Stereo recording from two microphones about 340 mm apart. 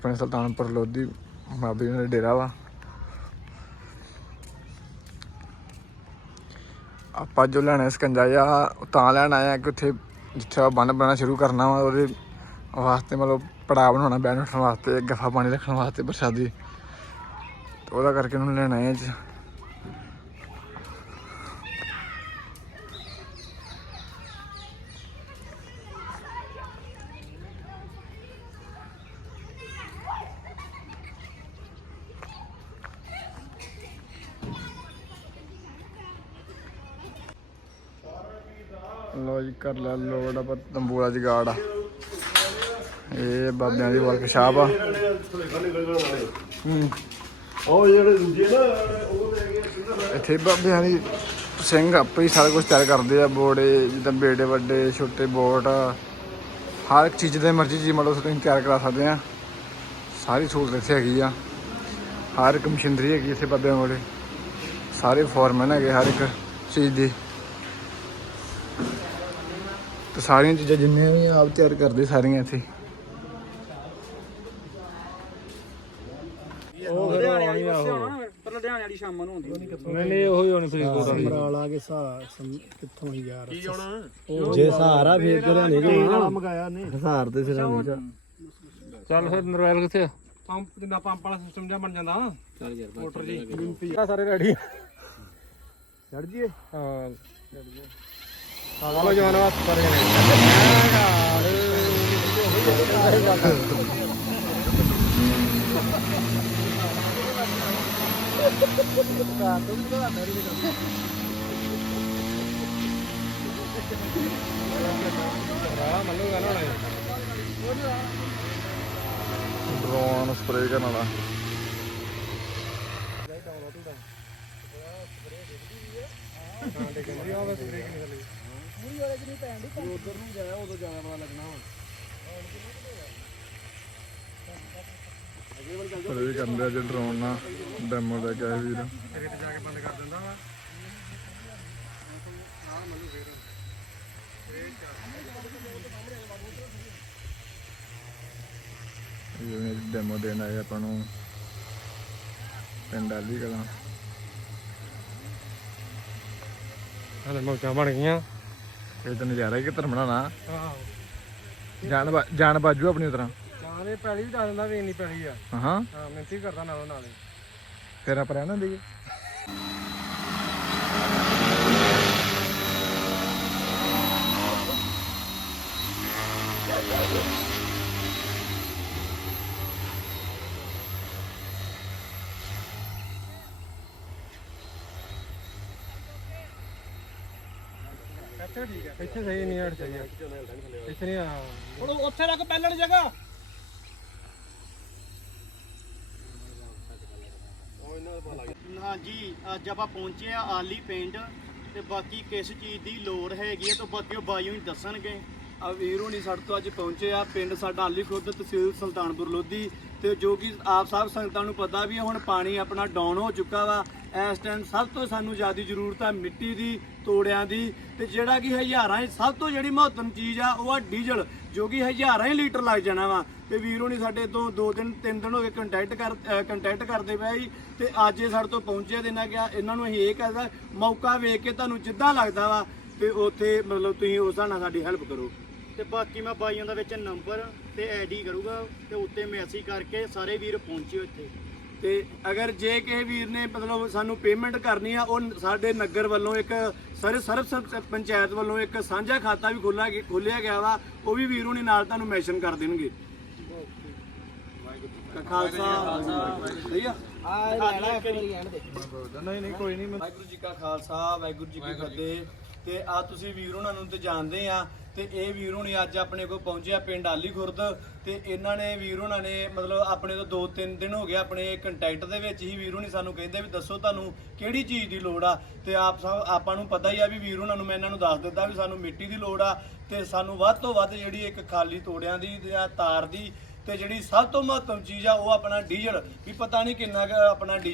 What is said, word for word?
ਆਪਣੇ ਸੁਲਤਾਨਪੁਰ ਲੋਧੀ ਬਾਬੇ ਜੀ ਦਾ ਡੇਰਾ ਵਾ। ਆਪਾਂ ਜੋ ਲੈਣਾ ਸਕੰਜਾ ਜਿਹਾ ਤਾਂ ਲੈਣ ਆਏ ਆ ਕਿ ਉੱਥੇ ਜਿੱਥੇ ਬੰਨ ਬਣਾਉਣਾ ਸ਼ੁਰੂ ਕਰਨਾ ਵਾ ਉਹਦੇ ਵਾਸਤੇ ਮਤਲਬ ਪੜਾਅ ਬਣਾਉਣਾ ਬੈਠਣ ਉੱਠਣ ਵਾਸਤੇ, ਗੱਫਾ ਪਾਣੀ ਰੱਖਣ ਵਾਸਤੇ ਪ੍ਰਸ਼ਾਦੀ, ਤੇ ਉਹਦਾ ਕਰਕੇ ਉਹਨੂੰ ਲੈਣ ਆਏ ਅੱਜ। लो जी कर लिया लोड आप तंबू का जुगाड़ आ। ये बाबियां दी वर्कशाप आ। इत्थे बाबियां दी सिंह आपे ही सारा कुछ तैयार करते हैं। बोड़े जिद्दां बेड़े वड्डे छोटे बोट हर एक चीज़ की मर्जी चीज़ मतलब तुसीं तैयार करा सकते हैं। सारी सहूलत इत्थे हैगी आ। हर एक मशीनरी हैगी इत्थे बाबियां कोल। सारे फॉर्मैन है हर एक चीज़ की। तो सारिया चीज़ां जिन्नियां भी आप तैयार करते सारिया इत्थे। चल फिर नरवैल कित्थे पंप जिन्ना पंप वाला सिस्टम जिहा बन जांदा चल यार मोटर जी सारे रेडी चढ़ जीए। हां चलो जवान बात कर ड्रोन स्प्रे करने वाला उधर नहीं जाया उधर ज्यादा पता लगना स्प्रे करते अज ड्रोन ना डेमो लेके आए वीर बंद कर दिंदा वा डेमो देना है अपन पिंड आली कला मौजा बन गई। ये तो नज़ारा ही किधर बनाना जान बा, जान बाजू अपनी तरह जान पैली भी डाल भी इन्नी पैली है। हाँ मिहनत भी करता नालों नाल फिर आप रहना देइए। ठीक है इत्थे सही नहीं हट चाहिए इतनी ਹੁਣ ਉੱਥੇ ਰੱਖ ਪਹਿਲਣ ਜਗ੍ਹਾ ਉਹ ਇਹਨਾਂ ਦਾ ਪਤਾ ਲੱਗ। ਹਾਂਜੀ ਅੱਜ ਆਪਾਂ ਪਹੁੰਚੇ ਆ ਆਲੀ ਪਿੰਡ ਤੇ ਬਾਕੀ ਕਿਸ ਚੀਜ਼ ਦੀ ਲੋੜ ਹੈਗੀ ਹੈ ਤਾਂ ਬਾਕੀ ਉਹ ਬਾਈਓ ਹੀ ਦੱਸਣਗੇ। ਆ ਵੀਰੋ ਨਹੀਂ ਸਾਡੇ ਤੋਂ ਅੱਜ ਪਹੁੰਚੇ ਆ ਪਿੰਡ ਸਾਡਾ ਆਲੀ ਖੁਰਦ ਤਹਿਸੀਲ ਸੁਲਤਾਨਪੁਰ ਲੋਧੀ ਤੇ ਜੋ ਕਿ ਆਪ ਸਭ ਸੰਗਤਾਂ ਨੂੰ ਪਤਾ ਵੀ ਹੁਣ ਪਾਣੀ ਆਪਣਾ ਡਾਊਨ ਹੋ ਚੁੱਕਾ ਵਾ। ਇਸ ਟਾਈਮ ਸਭ ਤੋਂ ਸਾਨੂੰ ਜ਼ਿਆਦਾ ਜ਼ਰੂਰਤ ਆ ਮਿੱਟੀ ਦੀ ਤੋੜਿਆਂ ਦੀ ਤੇ ਜਿਹੜਾ ਕਿ ਹਜ਼ਾਰਾਂ ਸਭ ਤੋਂ ਜਿਹੜੀ ਮਹੱਤਵਪੂਰਨ ਚੀਜ਼ ਆ ਉਹ ਆ ਡੀਜ਼ਲ ਜੋ ਕਿ ਹਜ਼ਾਰਾਂ ਹੀ ਲੀਟਰ ਲੱਗ ਜਾਣਾ ਵਾ। ਤੇ ਵੀਰੋ ਨੇ ਸਾਡੇ ਤੋਂ ਦੋ ਦਿਨ ਤਿੰਨ ਦਿਨ ਹੋ ਗਏ ਕੰਟੈਕਟ ਕਰ ਕੰਟੈਕਟ ਕਰਦੇ ਪਏ ਜੀ ਤੇ ਅੱਜ ਇਹ ਸਾਡੇ ਤੋਂ ਪਹੁੰਚਿਆ ਦੇਣਾ ਗਿਆ। ਇਹਨਾਂ ਨੂੰ ਅਸੀਂ ਇਹ ਕਹਿੰਦਾ ਮੌਕਾ ਵੇਖ ਕੇ ਤੁਹਾਨੂੰ ਜਿੱਦਾਂ ਲੱਗਦਾ ਵਾ ਤੇ ਉੱਥੇ ਮਤਲਬ ਤੁਸੀਂ ਉਸ ਹਿਸਾਬ ਨਾਲ ਸਾਡੀ ਹੈਲਪ ਕਰੋ। ਤੇ ਬਾਕੀ ਮੈਂ ਬਾਈਆਂ ਦਾ ਵਿੱਚ ਨੰਬਰ ਤੇ ਆਈਡੀ ਕਰੂਗਾ ਤੇ ਉੱਤੇ ਮੈਸੇਜ ਕਰਕੇ ਸਾਰੇ ਵੀਰ ਪਹੁੰਚਿਓ ਇੱਥੇ। ਤੇ ਅਗਰ ਜੇ ਕਿਸੇ ਵੀਰ ਨੇ ਮਤਲਬ ਸਾਨੂੰ ਪੇਮੈਂਟ ਕਰਨੀ ਆ ਉਹ ਸਾਡੇ ਨਗਰ ਵੱਲੋਂ ਇੱਕ ਸਾਰੇ ਸਰਵ ਪੰਚਾਇਤ ਵੱਲੋਂ ਇੱਕ ਸਾਂਝਾ ਖਾਤਾ ਵੀ ਖੋਲਾ ਖੋਲਿਆ ਗਿਆ ਵਾ ਉਹ ਵੀ ਵੀਰੋਂ ਨੇ ਨਾਲ ਤੁਹਾਨੂੰ ਮੈਂਸ਼ਨ ਕਰ ਦੇਣਗੇ। ਖਾਲਸਾ ਸਹੀ ਆ ਨਹੀਂ ਨਹੀਂ ਕੋਈ ਨਹੀਂ। ਵਾਹਿਗੁਰੂ ਜੀ ਕਾ ਖਾਲਸਾ ਵਾਹਿਗੁਰੂ ਜੀ ਕੀ ਫਤਿਹ। ਤੇ ਆ ਤੁਸੀਂ ਵੀਰ ਉਹਨਾਂ ਨੂੰ ਤੇ ਜਾਣਦੇ ਆ ਤੇ ਇਹ ਵੀਰ ਹੋਣੀ ਅੱਜ ਆਪਣੇ ਕੋਲ ਪਹੁੰਚਿਆ ਪਿੰਡ ਆਲੀ ਖੁਰਦ ਤੇ ਇਹਨਾਂ ਨੇ ਵੀਰ ਉਹਨਾਂ ਨੇ ਮਤਲਬ ਆਪਣੇ ਤੋਂ ਦੋ ਤਿੰਨ ਦਿਨ ਹੋ ਗਏ ਆਪਣੇ ਕੰਟੈਕਟ ਦੇ ਵਿੱਚ ਹੀ ਵੀਰ ਹੋਣੀ ਸਾਨੂੰ ਕਹਿੰਦੇ ਵੀ ਦੱਸੋ ਤੁਹਾਨੂੰ ਕਿਹੜੀ ਚੀਜ਼ ਦੀ ਲੋੜ ਆ। ਤੇ ਆਪ ਸਭ ਆਪਾਂ ਨੂੰ ਪਤਾ ਹੀ ਆ ਵੀ ਵੀਰ ਉਹਨਾਂ ਨੂੰ ਮੈਂ ਇਹਨਾਂ ਨੂੰ ਦੱਸ ਦਿੱਤਾ ਵੀ ਸਾਨੂੰ ਮਿੱਟੀ ਦੀ ਲੋੜ ਆ ਤੇ ਸਾਨੂੰ ਵੱਧ ਤੋਂ ਵੱਧ ਜਿਹੜੀ ਇੱਕ ਖਾਲੀ ਤੋੜਿਆਂ ਦੀ ਜਾਂ ਤਾਰ ਦੀ ਤੇ ਜਿਹੜੀ ਸਭ ਤੋਂ ਮਹੱਤਵਪੂਰਨ ਚੀਜ਼ ਆ ਉਹ ਆਪਣਾ ਡੀਜ਼ਲ ਵੀ ਪਤਾ ਨਹੀਂ ਕਿੰਨਾ ਕੁ ਆਪਣਾ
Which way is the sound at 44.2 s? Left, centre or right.
Centre.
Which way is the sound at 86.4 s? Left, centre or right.
Centre.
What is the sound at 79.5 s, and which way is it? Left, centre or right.
Speech, left.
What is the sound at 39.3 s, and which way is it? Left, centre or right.
A man's voice, centre.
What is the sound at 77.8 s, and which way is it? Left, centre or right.
Speech, centre.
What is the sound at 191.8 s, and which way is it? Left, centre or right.
Speech, left.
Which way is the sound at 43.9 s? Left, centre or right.
Centre.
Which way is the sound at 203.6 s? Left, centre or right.
Centre.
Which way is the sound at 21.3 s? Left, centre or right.
Centre.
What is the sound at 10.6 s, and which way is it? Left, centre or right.
A man's voice, centre.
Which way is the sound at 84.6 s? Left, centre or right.
Right.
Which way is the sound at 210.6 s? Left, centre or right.
Centre.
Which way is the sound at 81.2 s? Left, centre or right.
Right.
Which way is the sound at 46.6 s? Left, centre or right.
Left.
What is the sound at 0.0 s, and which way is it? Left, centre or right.
Speech, centre.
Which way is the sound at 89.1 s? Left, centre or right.
Left.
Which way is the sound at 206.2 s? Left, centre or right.
Centre.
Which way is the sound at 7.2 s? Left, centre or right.
Centre.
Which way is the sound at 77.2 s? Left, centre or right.
Centre.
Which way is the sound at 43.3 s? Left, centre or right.
Centre.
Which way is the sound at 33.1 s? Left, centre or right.
Left.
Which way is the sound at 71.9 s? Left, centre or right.
Centre.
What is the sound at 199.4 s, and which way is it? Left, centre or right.
Speech, centre.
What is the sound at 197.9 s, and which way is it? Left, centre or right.
Speech, left.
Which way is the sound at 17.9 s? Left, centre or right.
Centre.